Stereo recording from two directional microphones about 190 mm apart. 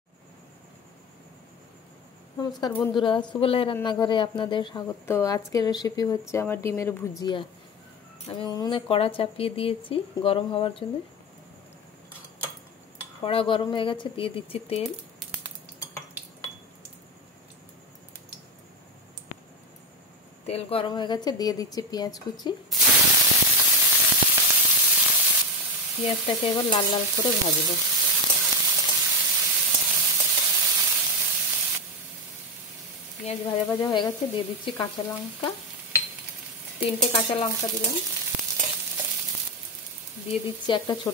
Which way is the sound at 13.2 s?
30° left (ahead or behind).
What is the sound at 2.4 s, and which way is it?
A woman's voice, 20° left (ahead or behind).